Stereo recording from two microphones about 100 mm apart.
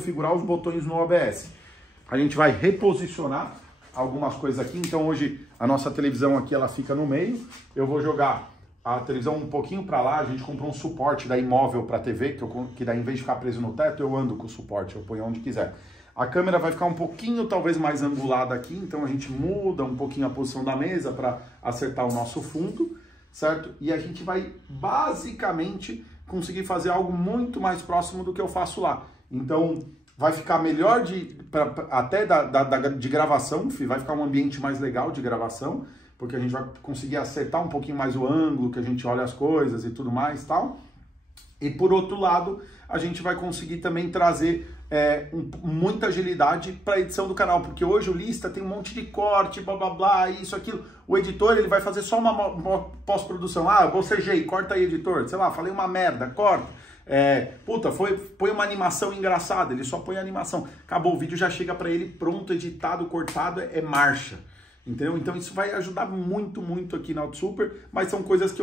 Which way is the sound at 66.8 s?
25° left (ahead or behind).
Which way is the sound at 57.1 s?
25° left (ahead or behind).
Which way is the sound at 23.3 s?
40° left (ahead or behind).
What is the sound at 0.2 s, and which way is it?
A man's voice, 30° left (ahead or behind).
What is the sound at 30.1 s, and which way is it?
Speech, 40° left (ahead or behind).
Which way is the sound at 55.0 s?
20° left (ahead or behind).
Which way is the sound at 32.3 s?
35° left (ahead or behind).